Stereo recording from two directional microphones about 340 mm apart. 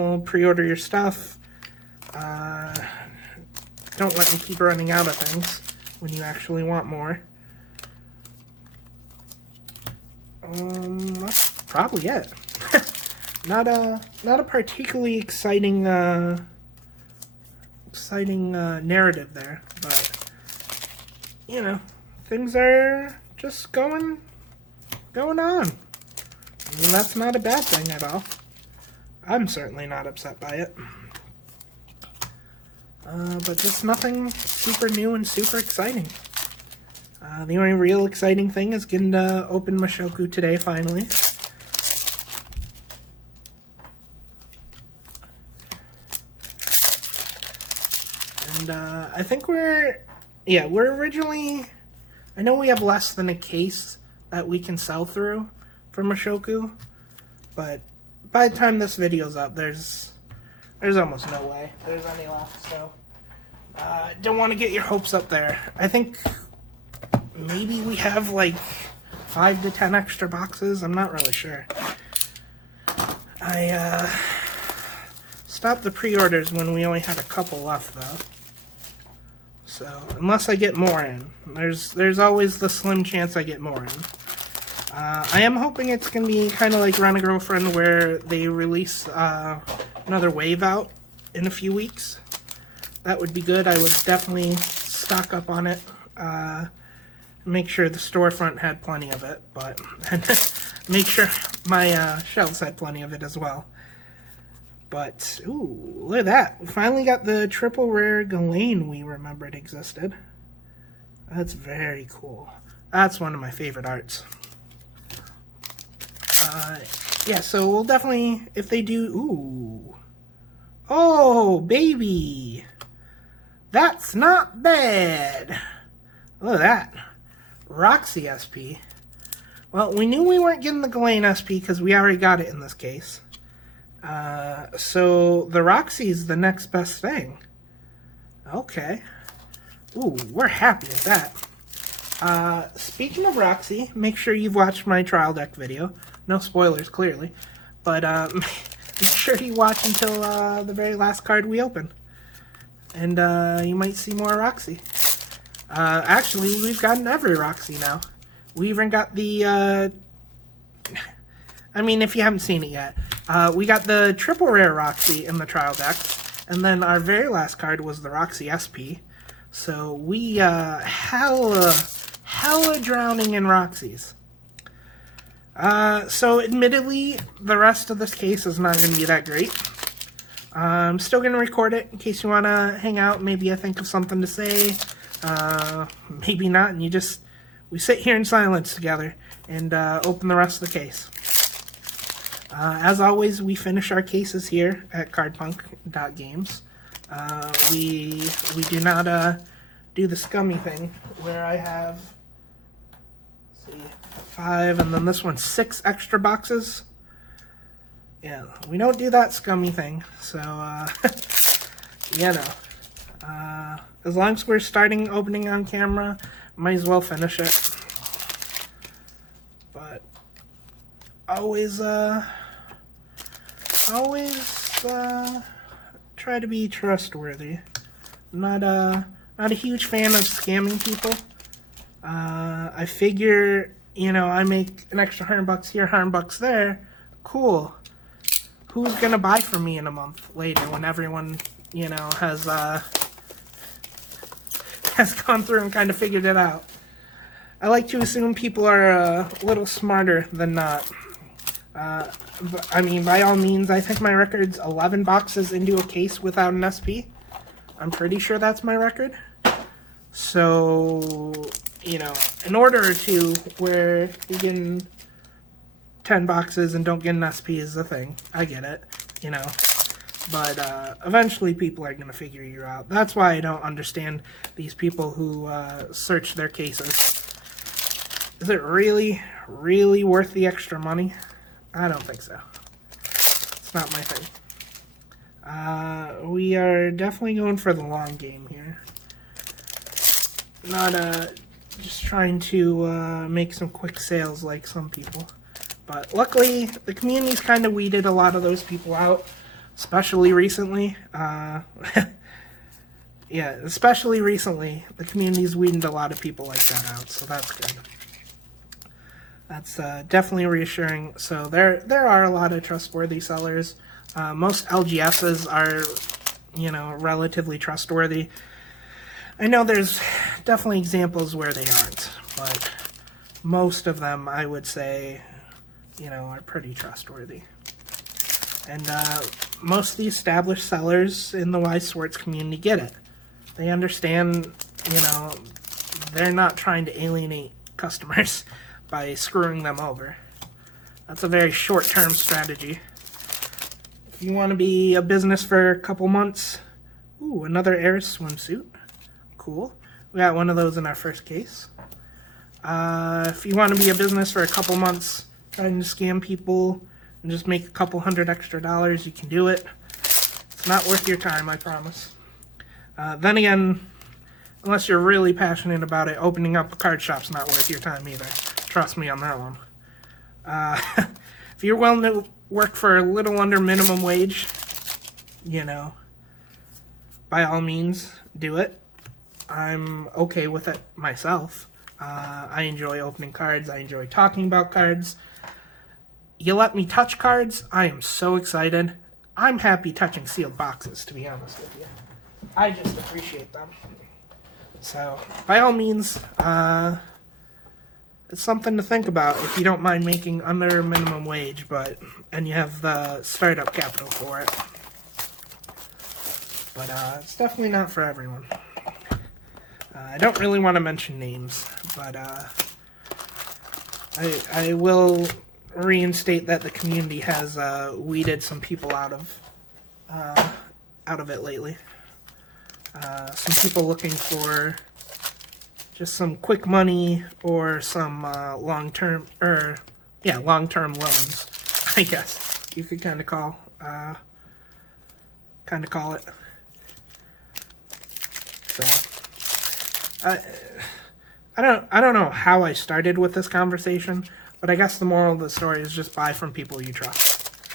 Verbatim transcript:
pre-order your stuff. Uh, don't let me keep running out of things when you actually want more. Um, that's probably it. not a not a particularly exciting uh, exciting uh, narrative there, but you know, things are just going going on. I mean, that's not a bad thing at all. I'm certainly not upset by it. Uh, but just nothing super new and super exciting. Uh, the only real exciting thing is getting to open Mushoku today, finally. And uh, I think we're... Yeah, we're originally... I know we have less than a case that we can sell through for Mushoku, but by the time this video's up, there's there's almost no way there's any left, so uh, don't want to get your hopes up there. I think maybe we have like five to ten extra boxes. I'm not really sure. I uh, stopped the pre-orders when we only had a couple left, though. So unless I get more in, there's there's always the slim chance I get more in. Uh, I am hoping it's going to be kind of like Rent-A-Girlfriend, where they release uh, another wave out in a few weeks. That would be good. I would definitely stock up on it. Uh, make sure the storefront had plenty of it, but and make sure my uh, shelves had plenty of it as well. But, ooh, look at that. We finally got the triple rare Ghislaine we remembered existed. That's very cool. That's one of my favorite arts. Uh, yeah, so we'll definitely, if they do, ooh. Oh, baby. That's not bad. Look at that. Roxy S P. Well, we knew we weren't getting the Ghislaine S P because we already got it in this case. Uh, so the Roxy's the next best thing. Okay. Ooh, we're happy with that. Uh, speaking of Roxy, make sure you've watched my trial deck video. No spoilers, clearly. But, uh, make sure you watch until, uh, the very last card we open. And, uh, you might see more Roxy. Uh, actually, we've gotten every Roxy now. We even got the, uh... I mean, if you haven't seen it yet. Uh, we got the triple rare Roxy in the trial deck. And then our very last card was the Roxy S P. So we, uh, hella, hella drowning in Roxys. Uh, so admittedly, the rest of this case is not going to be that great. Uh, I'm still going to record it in case you want to hang out. Maybe I think of something to say. Uh, maybe not, and you just, we sit here in silence together and uh, open the rest of the case. Uh, as always, we finish our cases here at cardpunk dot games. Uh, we we do not uh, do the scummy thing where I have, let's see, five, and then this one six extra boxes. Yeah, we don't do that scummy thing. So, uh, you know, uh, as long as we're starting opening on camera, might as well finish it. But always, uh, always, uh. try to be trustworthy. I'm not a not a huge fan of scamming people. Uh, I figure, you know, I make an extra hundred bucks here, hundred bucks there. Cool. Who's gonna buy from me in a month later when everyone, you know, has uh, has gone through and kind of figured it out? I like to assume people are uh, a little smarter than not. Uh, but, I mean, by all means, I think my record's eleven boxes into a case without an S P. I'm pretty sure that's my record. So, you know, an order or two where you get in ten boxes and don't get an S P is the thing. I get it, you know. But uh, eventually people are going to figure you out. That's why I don't understand these people who uh, search their cases. Is it really, really worth the extra money? I don't think so. It's not my thing. Uh, we are definitely going for the long game here. Not uh, just trying to uh, make some quick sales like some people. But luckily, the community's kind of weeded a lot of those people out, especially recently. Uh, yeah, especially recently, the community's weeded a lot of people like that out, so that's good. That's uh, definitely reassuring. So there, there are a lot of trustworthy sellers. Uh, most L G Ss are, you know, relatively trustworthy. I know there's definitely examples where they aren't, but most of them, I would say, you know, are pretty trustworthy. And uh, most of the established sellers in the Wise Sports community get it. They understand, you know, they're not trying to alienate customers by screwing them over. That's a very short-term strategy. If you want to be a business for a couple months, ooh, another Eris swimsuit. Cool. We got one of those in our first case. Uh, if you want to be a business for a couple months, trying to scam people and just make a couple hundred extra dollars, you can do it. It's not worth your time, I promise. Uh, then again, unless you're really passionate about it, opening up a card shop's not worth your time either. Trust me on that one. Uh, if you're willing to work for a little under minimum wage, you know, by all means, do it. I'm okay with it myself. Uh, I enjoy opening cards. I enjoy talking about cards. You let me touch cards, I am so excited. I'm happy touching sealed boxes, to be honest with you. I just appreciate them. So, by all means, uh, it's something to think about if you don't mind making under minimum wage, but and you have the startup capital for it. But uh, it's definitely not for everyone. Uh, I don't really want to mention names, but uh, I I will reinstate that the community has uh, weeded some people out of uh, out of it lately. Uh, some people looking for just some quick money or some uh, long-term, or yeah, long-term loans, I guess you could kind of call, uh, kind of call it. So, I, I don't, I don't know how I started with this conversation, but I guess the moral of the story is just buy from people you trust.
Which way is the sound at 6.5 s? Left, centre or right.
Centre.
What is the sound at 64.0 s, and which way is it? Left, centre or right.
Speech, centre.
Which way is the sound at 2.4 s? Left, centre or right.
Centre.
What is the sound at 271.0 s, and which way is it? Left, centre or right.
Speech, centre.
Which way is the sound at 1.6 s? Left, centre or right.
Centre.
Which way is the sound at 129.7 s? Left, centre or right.
Centre.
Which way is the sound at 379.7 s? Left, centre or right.
Centre.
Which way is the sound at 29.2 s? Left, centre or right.
Centre.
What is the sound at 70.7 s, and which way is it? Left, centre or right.
Speech, centre.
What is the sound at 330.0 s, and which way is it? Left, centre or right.
Speech, centre.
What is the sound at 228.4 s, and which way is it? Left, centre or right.
Speech, centre.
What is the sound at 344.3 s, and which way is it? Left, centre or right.
Speech, centre.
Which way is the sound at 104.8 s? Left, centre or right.
Centre.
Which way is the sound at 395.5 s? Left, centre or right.
Centre.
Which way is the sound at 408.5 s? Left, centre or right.
Centre.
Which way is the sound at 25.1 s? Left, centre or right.
Centre.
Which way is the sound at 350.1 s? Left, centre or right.
Centre.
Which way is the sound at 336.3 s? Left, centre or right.
Centre.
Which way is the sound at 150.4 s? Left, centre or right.
Centre.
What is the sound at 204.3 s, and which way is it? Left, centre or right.
Speech, centre.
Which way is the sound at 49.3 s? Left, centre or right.
Centre.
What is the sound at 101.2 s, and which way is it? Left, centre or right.
Speech, centre.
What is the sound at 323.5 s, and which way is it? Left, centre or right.
Speech, centre.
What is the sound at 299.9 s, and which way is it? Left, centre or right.
Speech, centre.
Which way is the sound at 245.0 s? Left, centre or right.
Centre.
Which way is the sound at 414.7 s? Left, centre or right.
Centre.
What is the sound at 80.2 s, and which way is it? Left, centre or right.
Speech, centre.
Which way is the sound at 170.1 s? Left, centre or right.
Centre.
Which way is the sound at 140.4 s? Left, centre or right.
Centre.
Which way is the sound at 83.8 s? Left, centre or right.
Centre.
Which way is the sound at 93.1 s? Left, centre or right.
Centre.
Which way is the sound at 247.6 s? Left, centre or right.
Centre.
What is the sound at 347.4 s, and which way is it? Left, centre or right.
Speech, centre.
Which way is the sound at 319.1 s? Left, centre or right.
Centre.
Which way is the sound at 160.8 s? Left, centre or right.
Centre.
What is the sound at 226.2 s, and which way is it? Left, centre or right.
Speech, centre.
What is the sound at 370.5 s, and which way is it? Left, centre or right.
Speech, centre.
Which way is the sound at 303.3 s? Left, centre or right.
Centre.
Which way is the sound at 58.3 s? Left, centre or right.
Centre.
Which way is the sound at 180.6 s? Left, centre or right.
Centre.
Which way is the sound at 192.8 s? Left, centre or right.
Centre.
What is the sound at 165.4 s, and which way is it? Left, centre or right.
Speech, centre.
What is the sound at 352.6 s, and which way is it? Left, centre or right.
Speech, centre.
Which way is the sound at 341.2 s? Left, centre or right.
Centre.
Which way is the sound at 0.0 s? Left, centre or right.
Centre.